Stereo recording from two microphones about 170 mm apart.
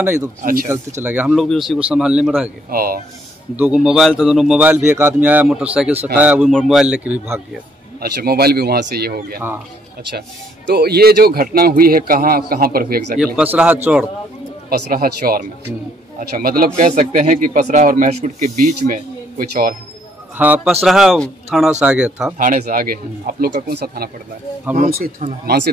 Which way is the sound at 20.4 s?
10° right (ahead or behind).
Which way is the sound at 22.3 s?
50° right (ahead or behind).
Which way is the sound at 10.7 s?
65° right (ahead or behind).